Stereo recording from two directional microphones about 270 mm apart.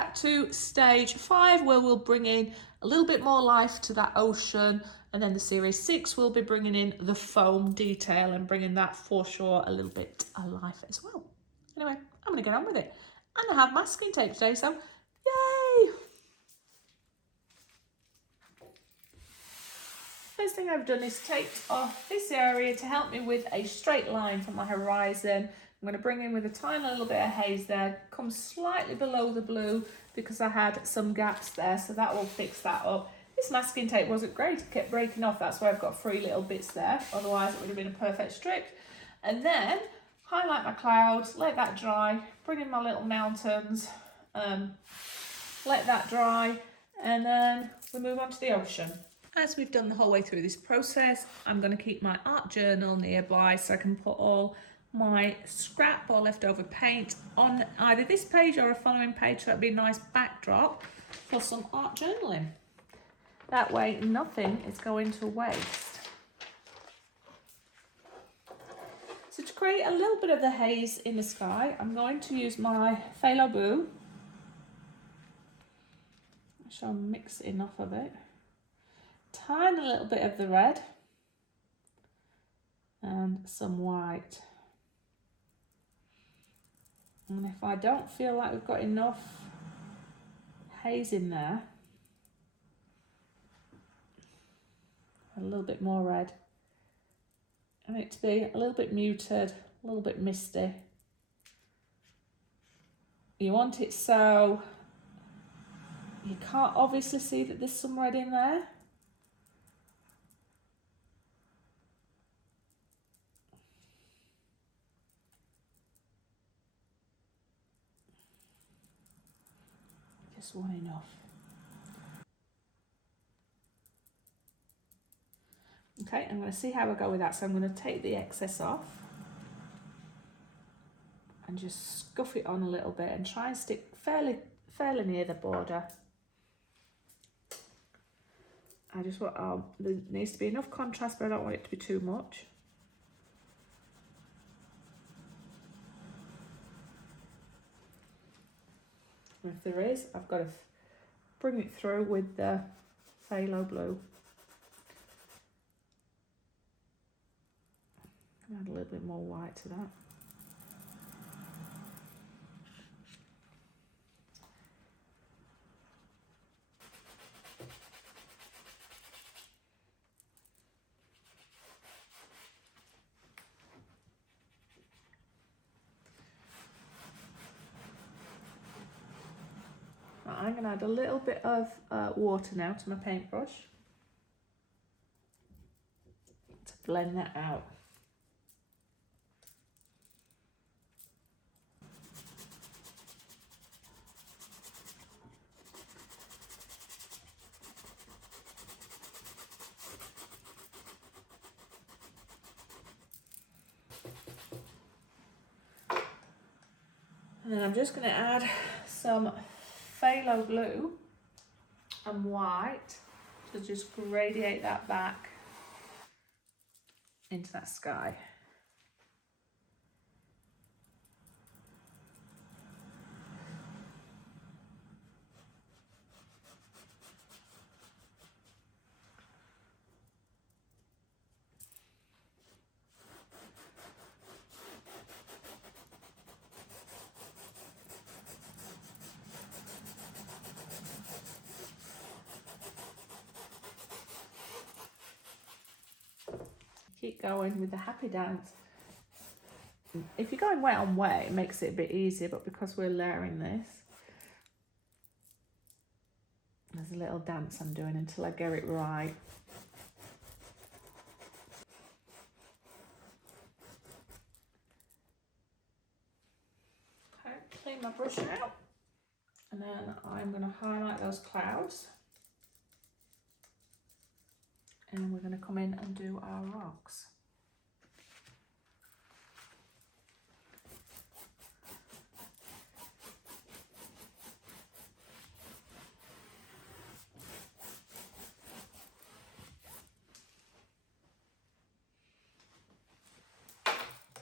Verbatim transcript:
to stage five, where we'll bring in a little bit more life to that ocean, and then the series six will be bringing in the foam detail and bringing that foreshore a little bit alive as well. Anyway, I'm going to get on with it. And I have masking tape today, so yay! First thing I've done is taped off this area to help me with a straight line from my horizon. I'm going to bring in with a tiny little bit of haze there, come slightly below the blue because I had some gaps there, so that will fix that up. This masking tape wasn't great, it kept breaking off, that's why I've got three little bits there, otherwise it would have been a perfect strip. And then highlight my clouds, let that dry, bring in my little mountains, um, let that dry, and then we move on to the ocean. As we've done the whole way through this process, I'm going to keep my art journal nearby so I can put all my scrap or leftover paint on either this page or a following page, so that'd be a nice backdrop for some art journaling. That way nothing is going to waste. So to create a little bit of the haze in the sky, I'm going to use my Phthalo Blue. I shall mix enough of it. Tiny little bit of the red and some white. And if I don't feel like we've got enough haze in there, a little bit more red. I want it to be a little bit muted, a little bit misty. You want it so you can't obviously see that there's some red in there. Just want enough. Okay, I'm going to see how I go with that. So I'm going to take the excess off and just scuff it on a little bit and try and stick fairly, fairly near the border. I just want, um, there needs to be enough contrast, but I don't want it to be too much. And if there is, I've got to bring it through with the Phthalo Blue. Add a little bit more white to that. Right, I'm going to add a little bit of uh, water now to my paintbrush to blend that out. And then I'm just going to add some Phthalo Blue and white to just radiate that back into that sky. Keep going with the happy dance. If you're going wet on wet, it makes it a bit easier, but because we're layering this, there's a little dance I'm doing until I get it right. Okay, clean my brush out, and then I'm going to highlight those clouds. And we're going to come in and do our rocks.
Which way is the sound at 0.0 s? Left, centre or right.
Centre.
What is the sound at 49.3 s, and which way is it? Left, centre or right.
A woman's voice, right.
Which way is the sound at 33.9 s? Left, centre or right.
Centre.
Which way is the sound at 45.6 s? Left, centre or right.
Centre.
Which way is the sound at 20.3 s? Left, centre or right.
Centre.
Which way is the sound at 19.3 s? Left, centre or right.
Centre.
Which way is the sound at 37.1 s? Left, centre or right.
Centre.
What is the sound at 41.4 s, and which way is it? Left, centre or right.
Speech, centre.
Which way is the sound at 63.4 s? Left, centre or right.
Centre.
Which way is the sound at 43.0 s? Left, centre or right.
Centre.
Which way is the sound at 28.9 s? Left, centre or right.
Centre.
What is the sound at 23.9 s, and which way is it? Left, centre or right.
Speech, centre.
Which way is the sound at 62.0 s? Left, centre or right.
Right.